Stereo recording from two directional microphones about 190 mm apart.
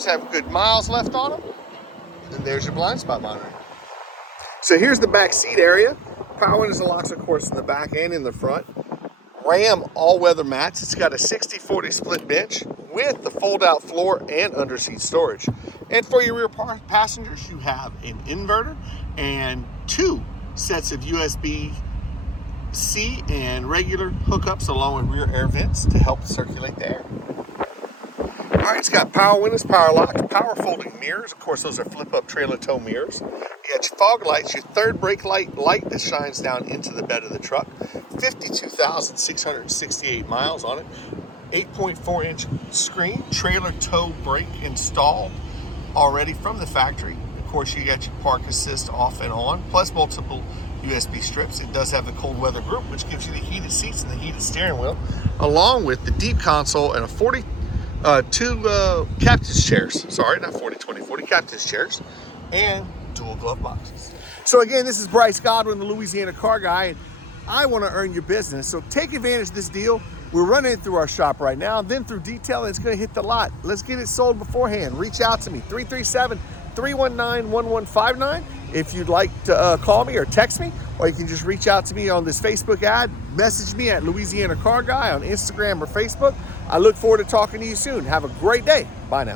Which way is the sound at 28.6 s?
15° left (ahead or behind).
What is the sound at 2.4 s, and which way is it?
Speech, 20° left (ahead or behind).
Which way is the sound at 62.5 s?
35° left (ahead or behind).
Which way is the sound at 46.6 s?
45° left (ahead or behind).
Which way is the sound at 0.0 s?
20° left (ahead or behind).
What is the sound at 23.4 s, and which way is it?
Speech, 45° left (ahead or behind).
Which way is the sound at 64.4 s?
10° right (ahead or behind).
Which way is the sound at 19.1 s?
45° left (ahead or behind).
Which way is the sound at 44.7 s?
45° left (ahead or behind).